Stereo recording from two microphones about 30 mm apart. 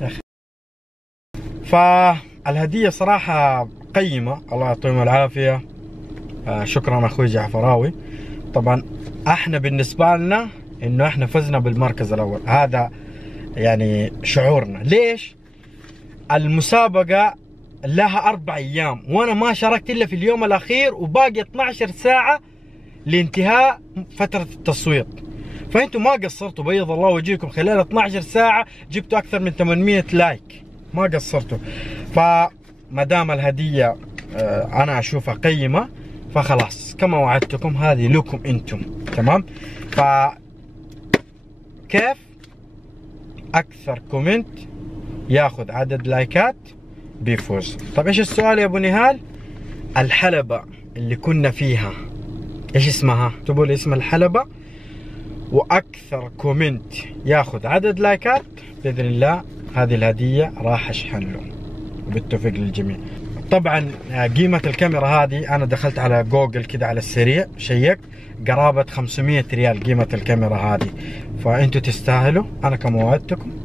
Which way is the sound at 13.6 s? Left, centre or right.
Left.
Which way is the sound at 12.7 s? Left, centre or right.
Left.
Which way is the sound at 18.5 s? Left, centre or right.
Left.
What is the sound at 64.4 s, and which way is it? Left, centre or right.
Speech, centre.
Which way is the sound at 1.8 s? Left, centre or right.
Left.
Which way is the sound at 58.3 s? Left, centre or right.
Left.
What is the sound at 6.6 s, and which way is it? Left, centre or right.
A man's voice, left.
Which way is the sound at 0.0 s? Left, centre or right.
Centre.